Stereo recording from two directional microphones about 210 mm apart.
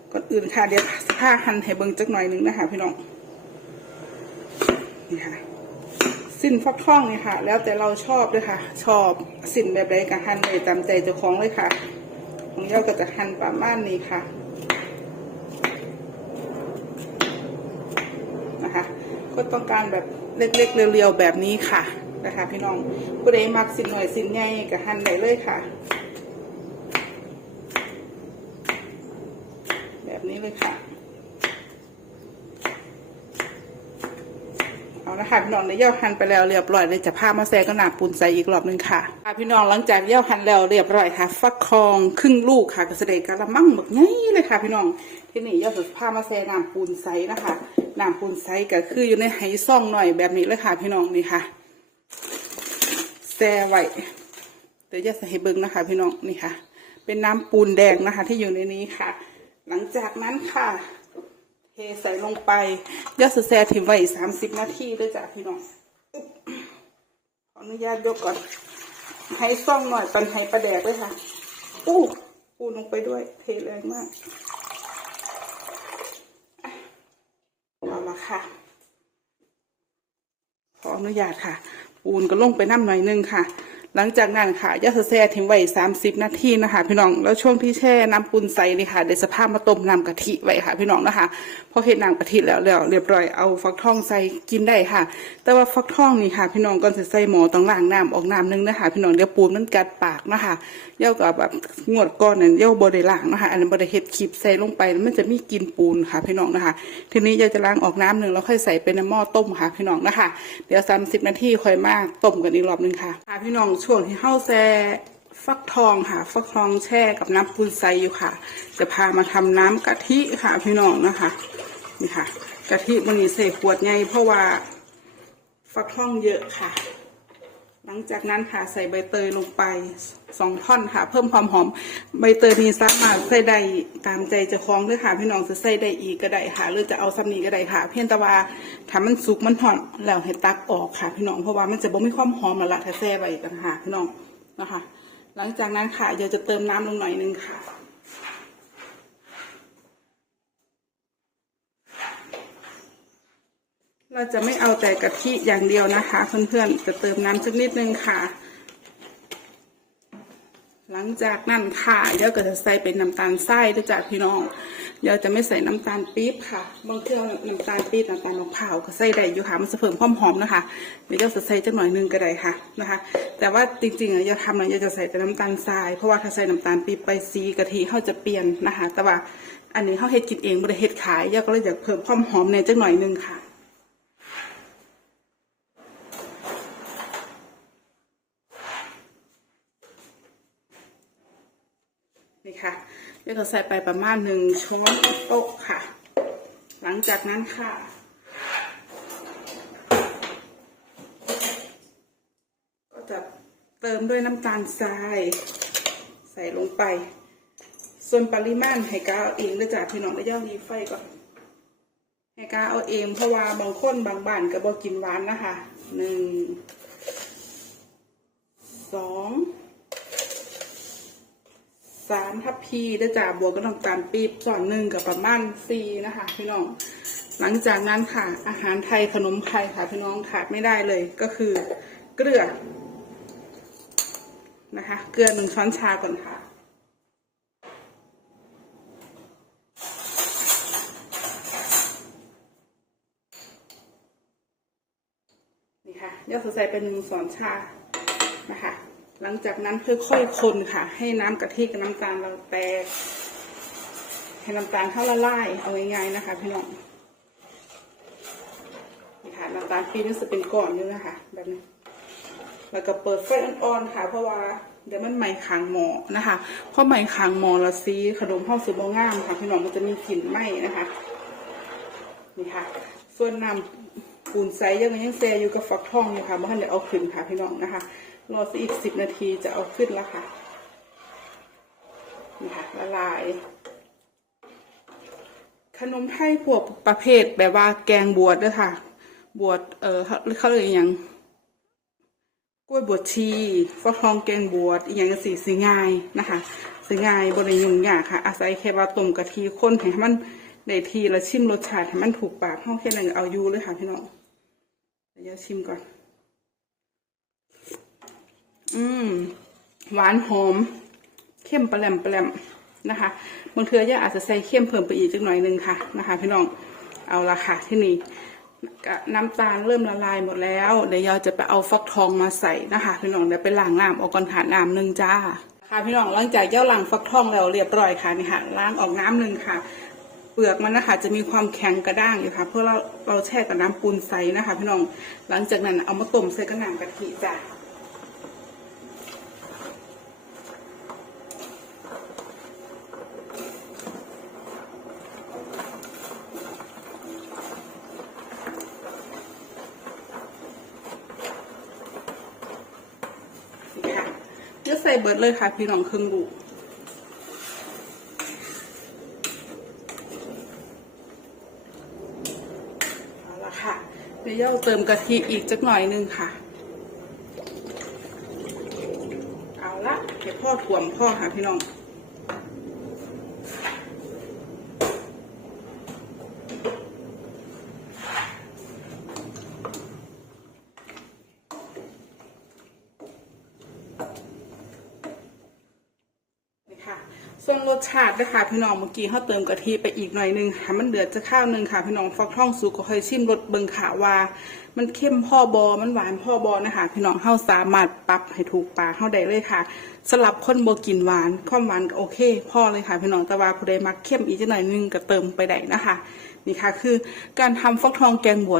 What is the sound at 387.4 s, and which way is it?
A woman's voice, 50° left (ahead or behind).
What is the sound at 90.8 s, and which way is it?
Speech, 40° right (ahead or behind).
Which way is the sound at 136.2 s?
35° left (ahead or behind).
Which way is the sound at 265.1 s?
50° left (ahead or behind).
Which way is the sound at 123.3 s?
50° left (ahead or behind).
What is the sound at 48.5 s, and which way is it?
A woman's voice, 35° right (ahead or behind).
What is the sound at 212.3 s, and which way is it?
A woman's voice, 50° left (ahead or behind).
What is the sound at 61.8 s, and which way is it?
Speech, 20° right (ahead or behind).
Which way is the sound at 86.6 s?
50° right (ahead or behind).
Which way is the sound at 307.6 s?
45° left (ahead or behind).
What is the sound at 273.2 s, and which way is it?
Speech, 40° left (ahead or behind).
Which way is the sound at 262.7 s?
40° left (ahead or behind).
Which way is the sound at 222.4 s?
40° left (ahead or behind).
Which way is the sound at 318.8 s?
45° left (ahead or behind).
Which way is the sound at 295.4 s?
55° left (ahead or behind).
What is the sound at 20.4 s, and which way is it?
Speech, 45° right (ahead or behind).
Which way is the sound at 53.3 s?
45° right (ahead or behind).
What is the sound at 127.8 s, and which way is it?
Speech, 40° left (ahead or behind).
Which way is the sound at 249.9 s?
35° left (ahead or behind).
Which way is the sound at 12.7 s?
35° right (ahead or behind).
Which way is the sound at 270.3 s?
40° left (ahead or behind).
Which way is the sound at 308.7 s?
50° left (ahead or behind).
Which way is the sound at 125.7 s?
40° left (ahead or behind).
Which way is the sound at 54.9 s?
40° right (ahead or behind).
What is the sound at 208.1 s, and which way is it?
A woman's voice, 40° left (ahead or behind).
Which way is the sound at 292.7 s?
50° left (ahead or behind).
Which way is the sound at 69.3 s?
15° right (ahead or behind).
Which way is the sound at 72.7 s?
10° right (ahead or behind).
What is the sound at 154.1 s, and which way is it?
Speech, 50° left (ahead or behind).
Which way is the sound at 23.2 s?
30° right (ahead or behind).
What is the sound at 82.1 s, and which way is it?
A woman's voice, 55° right (ahead or behind).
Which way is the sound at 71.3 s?
Centre (ahead or behind).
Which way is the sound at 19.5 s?
30° right (ahead or behind).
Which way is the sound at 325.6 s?
35° left (ahead or behind).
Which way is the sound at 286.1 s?
45° left (ahead or behind).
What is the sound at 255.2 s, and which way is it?
A woman's voice, 40° left (ahead or behind).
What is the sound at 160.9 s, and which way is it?
Speech, 50° left (ahead or behind).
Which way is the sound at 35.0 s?
35° right (ahead or behind).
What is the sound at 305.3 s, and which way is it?
Speech, 45° left (ahead or behind).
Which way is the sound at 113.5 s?
55° left (ahead or behind).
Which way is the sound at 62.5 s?
30° right (ahead or behind).